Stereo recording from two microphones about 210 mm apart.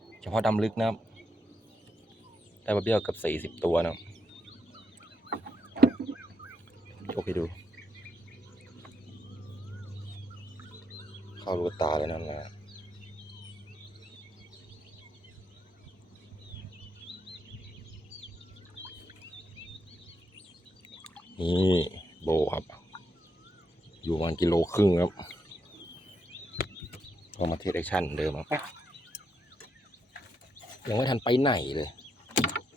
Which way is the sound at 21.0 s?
5° left (ahead or behind).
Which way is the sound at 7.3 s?
15° left (ahead or behind).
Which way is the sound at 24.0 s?
25° left (ahead or behind).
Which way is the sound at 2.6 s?
10° left (ahead or behind).